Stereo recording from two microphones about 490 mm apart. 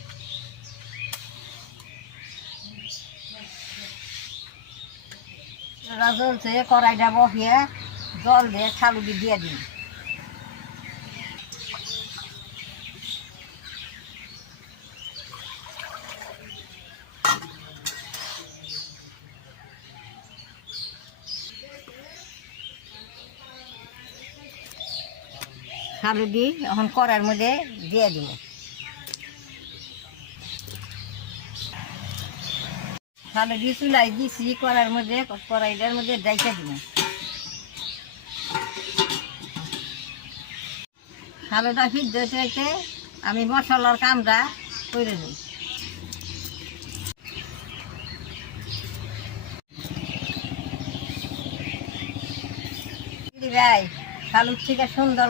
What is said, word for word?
জলছে কড়াইটা বসিয়ে জল দিয়ে ছালুটি দিয়ে দিই। ছালু দিই এখন কড়াইয়ের মধ্যে দিয়ে দিব। ছালু দিয়ে চুলাই দিছি কড়াইয়ের মধ্যে, কড়াইটার মধ্যে ডাইকা দিব। ছালুটা সিদ্ধ হইতে আমি মশলার কামটা করে দিই। ভাই ছালুর থেকে সুন্দর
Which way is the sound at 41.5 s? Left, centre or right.
Right.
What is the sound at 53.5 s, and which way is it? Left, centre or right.
Speech, right.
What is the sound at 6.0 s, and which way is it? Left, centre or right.
Speech, right.